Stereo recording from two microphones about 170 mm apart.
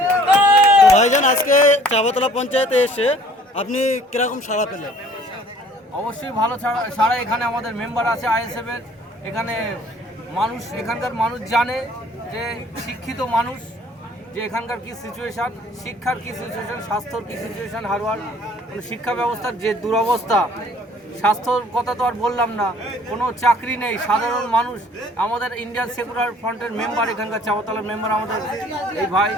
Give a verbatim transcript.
তো ভাইজান আজকে চাপাতলা পঞ্চায়েতে এসে আপনি কিরকম সাড়া পেলেন? অবশ্যই ভালো সাড়া। এখানে আমাদের মেম্বার আছে আইএসএফ এর, এখানে মানুষ এখানকার মানুষ জানে যে শিক্ষিত মানুষ যে এখানকার কী সিচুয়েশান, শিক্ষার কী সিচুয়েশান, স্বাস্থ্যর কী সিচুয়েশান, হারোয়ার শিক্ষা ব্যবস্থার যে দুরবস্থা, স্বাস্থ্যর কথা তো আর বললাম না, কোনো চাকরি নেই সাধারণ মানুষ। আমাদের ইন্ডিয়ান সেকুলার ফ্রন্টের মেম্বার, এখানকার চাপাতলার মেম্বার আমাদের এই ভাই,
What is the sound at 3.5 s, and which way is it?
A man's voice, 45° left (ahead or behind).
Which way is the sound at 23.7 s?
5° left (ahead or behind).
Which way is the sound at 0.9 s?
45° left (ahead or behind).